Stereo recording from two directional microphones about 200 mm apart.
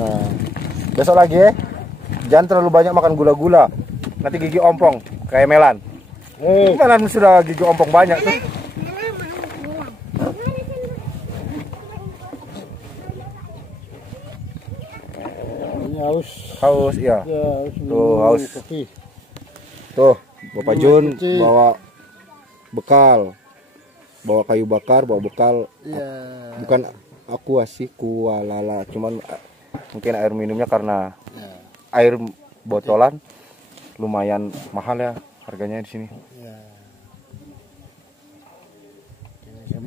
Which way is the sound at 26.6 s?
35° right (ahead or behind).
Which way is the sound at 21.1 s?
20° right (ahead or behind).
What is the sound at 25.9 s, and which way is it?
Speech, 20° right (ahead or behind).